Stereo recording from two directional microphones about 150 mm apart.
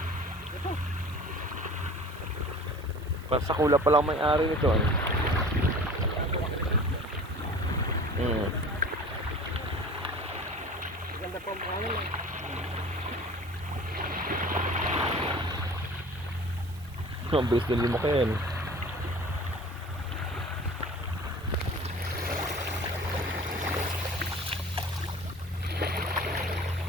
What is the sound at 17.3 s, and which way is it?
Speech, 35° right (ahead or behind).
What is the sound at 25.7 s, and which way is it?
Boat, 90° right.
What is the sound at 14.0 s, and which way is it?
Boat, 70° right (ahead or behind).